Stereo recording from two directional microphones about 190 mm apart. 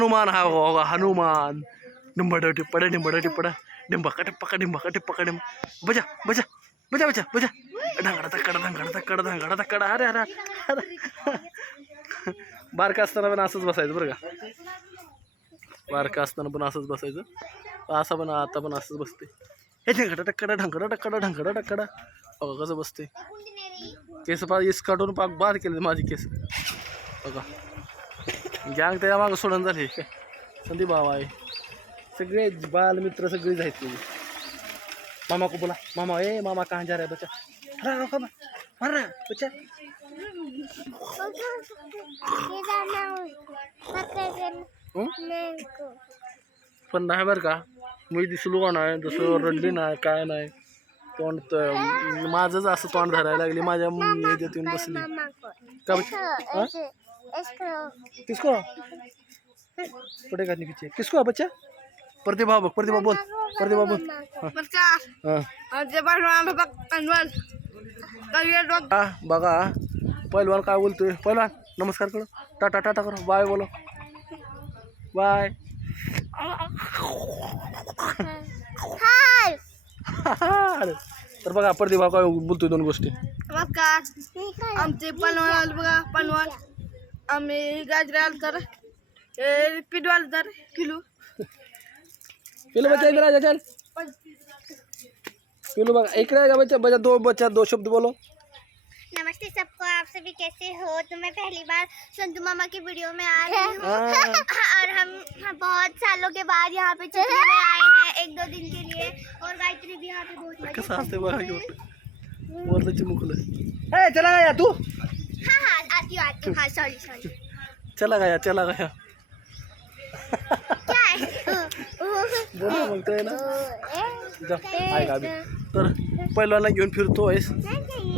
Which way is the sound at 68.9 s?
Centre (ahead or behind).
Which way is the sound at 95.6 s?
20° right (ahead or behind).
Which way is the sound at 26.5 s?
40° right (ahead or behind).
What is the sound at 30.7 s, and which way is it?
A man's voice, 35° right (ahead or behind).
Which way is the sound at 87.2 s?
Centre (ahead or behind).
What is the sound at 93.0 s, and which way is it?
Speech, 30° right (ahead or behind).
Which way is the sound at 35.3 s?
10° left (ahead or behind).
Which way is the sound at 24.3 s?
5° right (ahead or behind).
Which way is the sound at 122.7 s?
Centre (ahead or behind).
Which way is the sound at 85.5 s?
Centre (ahead or behind).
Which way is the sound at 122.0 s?
10° right (ahead or behind).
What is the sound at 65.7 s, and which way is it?
A man's voice, 5° right (ahead or behind).